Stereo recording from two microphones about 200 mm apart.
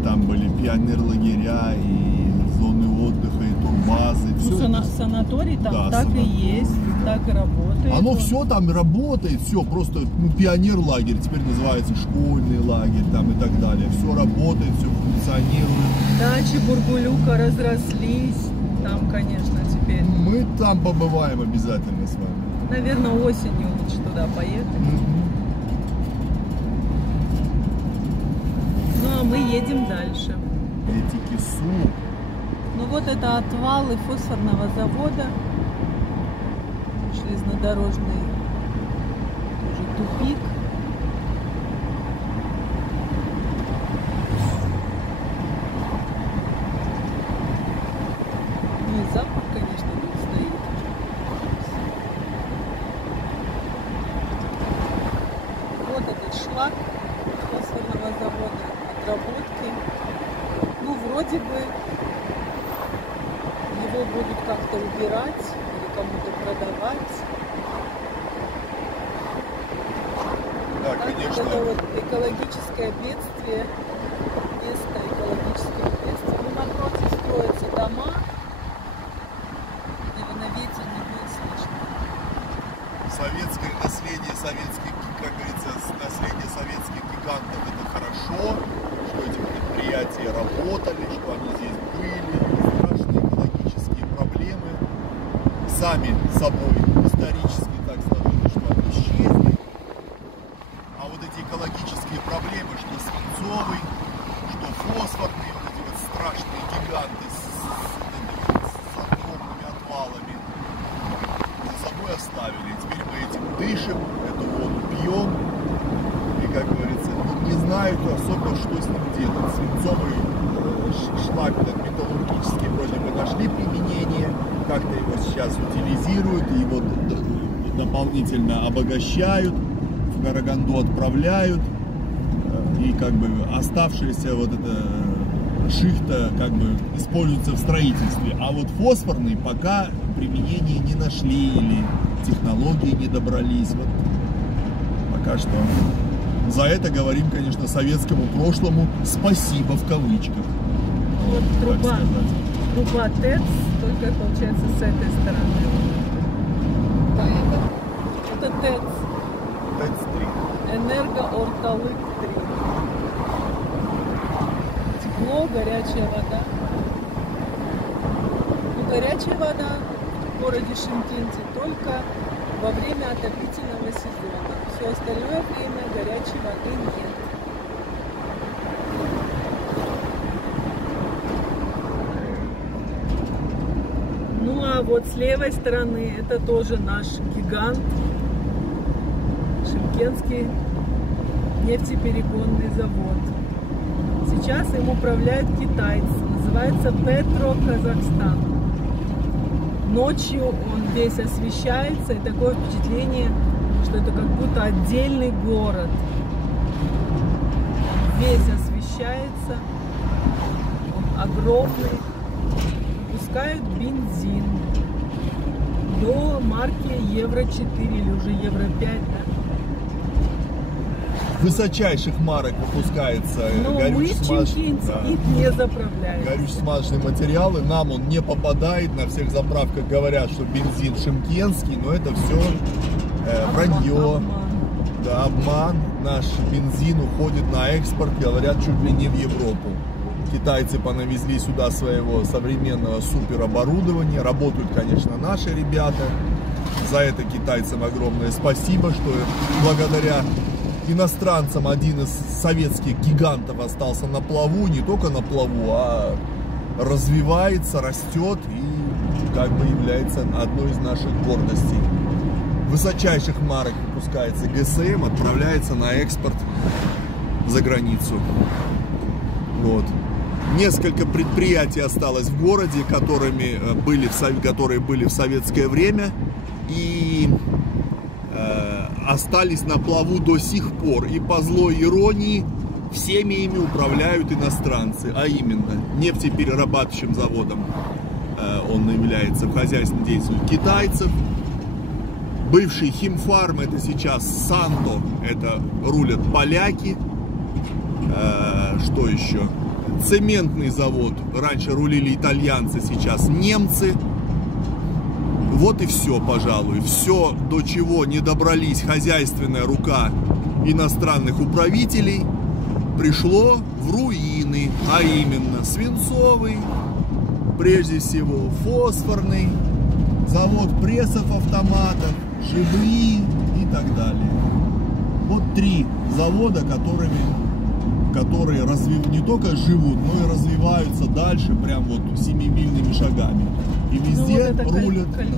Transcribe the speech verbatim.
Там были пионерлагеря и зоны отдыха, и турбазы. Ну, все сана санаторий там да, так санаторий. и есть, так и работает. Оно все там работает, все, просто ну, пионер-лагерь, теперь называется школьный лагерь там и так далее. Все работает, все функционирует. Дачи Бурбулюка разрослись, там, конечно, теперь. Мы там побываем обязательно с вами. Наверное, осенью лучше туда поехать. Mm-hmm. Ну, а мы едем дальше. Этикису. Ну, вот это отвалы фосфорного завода. Железнодорожный тоже тупик. Ну, и запах, конечно, тут стоит. Вот этот шлак фосфорного завода, отработки. Ну, вроде бы его будут как-то убирать или кому-то продавать. Да, так, конечно. Вот это вот экологическое бедствие, место экологического бедствия. Ну, напротив строятся дома. Наверное, ветер не будет слышно. Советское наследие советских, как говорится, наследие советских гигантов, это хорошо, что эти предприятия работали, что они здесь были, страшные экологические проблемы сами собой исторически так сложилось, что они исчезли. А вот эти экологические проблемы, что свинцовый, что фосфорные, вот эти вот страшные гиганты с, с, с огромными отвалами, за собой оставили. Теперь мы этим дышим, эту воду пьем. И, как говорится, не знают особо, что с ним делать. Свинцовый шлак, этот металлургический, вроде бы нашли применение, как-то его сейчас утилизируют, его дополнительно обогащают, в Караганду отправляют, и как бы оставшаяся вот эта шихта как бы используется в строительстве. А вот фосфорный пока применения не нашли или технологии не добрались. Вот пока что. За это говорим, конечно, советскому прошлому спасибо в кавычках. Вот труба, труба ТЭЦ, только получается с этой стороны. Это ТЭЦ. ТЭЦ три. Энергоорталык три. Тепло, горячая вода. Ну, горячая вода в городе Шымкенте только во время отопительного сезона. Все остальное время горячей воды нет. Ну а вот с левой стороны это тоже наш гигант, Шымкентский нефтеперегонный завод. Сейчас им управляет китаец, называется Петро Казахстан. Ночью он весь освещается, и такое впечатление, что это как будто отдельный город. Весь освещается, он огромный, выпускают бензин до марки Евро четыре или уже Евро пять, да? Высочайших марок выпускается горюче-смазочный, да, их не заправляют. Горюче-смазочные материалы, нам он не попадает, на всех заправках говорят, что бензин шымкентский, но это все э, вранье, обман. Да, обман. Наш бензин уходит на экспорт, говорят, чуть ли не в Европу. Китайцы понавезли сюда своего современного супероборудования, работают, конечно, наши ребята. За это китайцам огромное спасибо, что благодаря иностранцам один из советских гигантов остался на плаву, не только на плаву, а развивается, растет и как бы является одной из наших гордостей. Высочайших марок выпускается ГСМ, отправляется на экспорт за границу. Вот. Несколько предприятий осталось в городе, которыми были в, которые были в советское время и э, остались на плаву до сих пор. И по злой иронии всеми ими управляют иностранцы, а именно нефтеперерабатывающим заводом э, он является в хозяйственном действии китайцев. Бывший Химфарм, это сейчас Санто, это рулят поляки. Э, что еще? Цементный завод, раньше рулили итальянцы, сейчас немцы. Вот и все, пожалуй. Все, до чего не добрались хозяйственная рука иностранных управителей, пришло в руины, а именно свинцовый, прежде всего фосфорный, завод прессов автоматов, Живые и так далее. Вот три завода, которыми, которые развив... не только живут, но и развиваются дальше прям вот семимильными шагами. И везде ну, вот рулят.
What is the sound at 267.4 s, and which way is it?
Speech, 55° left (ahead or behind).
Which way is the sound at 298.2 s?
60° left (ahead or behind).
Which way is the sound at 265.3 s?
60° left (ahead or behind).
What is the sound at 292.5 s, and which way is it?
Speech, 55° left (ahead or behind).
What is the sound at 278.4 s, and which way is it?
Speech, 50° left (ahead or behind).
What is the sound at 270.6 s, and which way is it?
Speech, 50° left (ahead or behind).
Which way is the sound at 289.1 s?
60° left (ahead or behind).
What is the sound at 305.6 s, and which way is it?
Speech, 55° left (ahead or behind).